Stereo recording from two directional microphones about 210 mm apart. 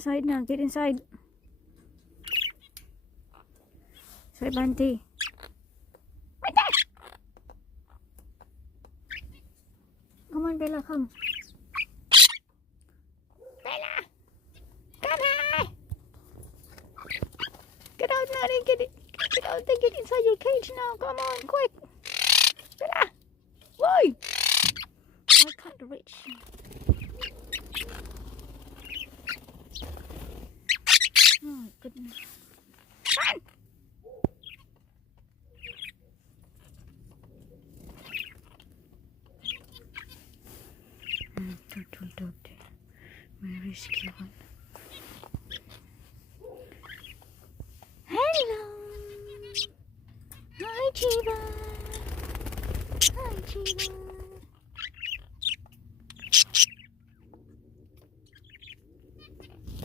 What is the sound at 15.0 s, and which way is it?
Sheep, 25° left (ahead or behind).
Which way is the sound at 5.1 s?
20° right (ahead or behind).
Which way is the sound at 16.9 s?
5° left (ahead or behind).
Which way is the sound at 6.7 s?
10° right (ahead or behind).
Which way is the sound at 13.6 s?
25° left (ahead or behind).